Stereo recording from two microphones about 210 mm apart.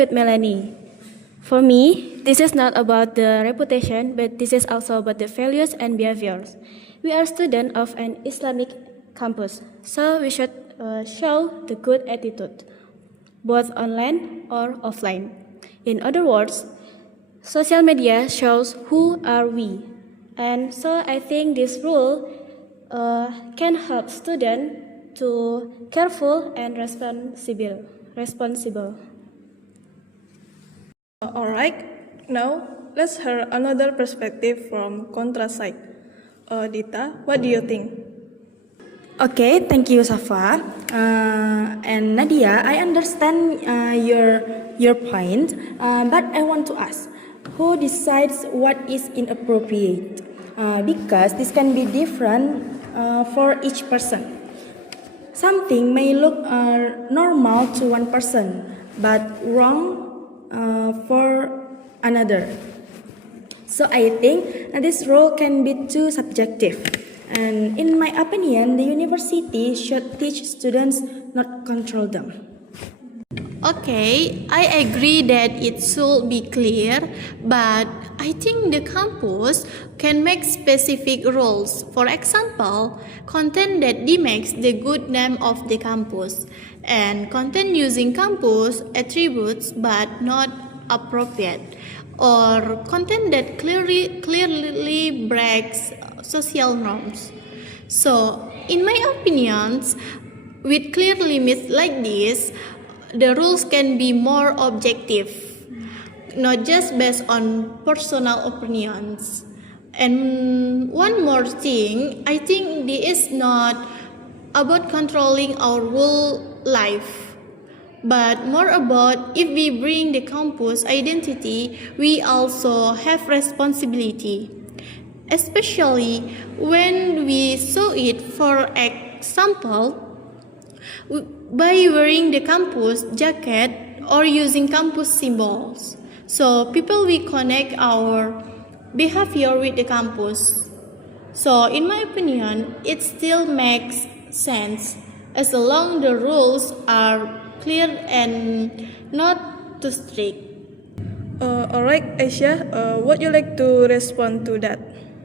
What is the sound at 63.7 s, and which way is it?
A woman's voice, 45° right (ahead or behind).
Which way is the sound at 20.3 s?
25° right (ahead or behind).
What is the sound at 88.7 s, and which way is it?
A woman's voice, 40° right (ahead or behind).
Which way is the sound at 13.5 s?
35° right (ahead or behind).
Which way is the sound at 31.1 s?
35° right (ahead or behind).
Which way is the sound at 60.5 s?
45° right (ahead or behind).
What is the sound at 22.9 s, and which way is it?
A woman's voice, 20° right (ahead or behind).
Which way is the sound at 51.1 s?
50° right (ahead or behind).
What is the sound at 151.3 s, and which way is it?
A woman's voice, 45° right (ahead or behind).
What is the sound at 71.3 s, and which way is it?
A woman's voice, 40° right (ahead or behind).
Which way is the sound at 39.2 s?
55° right (ahead or behind).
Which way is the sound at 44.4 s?
40° right (ahead or behind).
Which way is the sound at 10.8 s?
20° right (ahead or behind).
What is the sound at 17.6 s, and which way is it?
A woman's voice, 40° right (ahead or behind).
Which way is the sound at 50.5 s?
30° right (ahead or behind).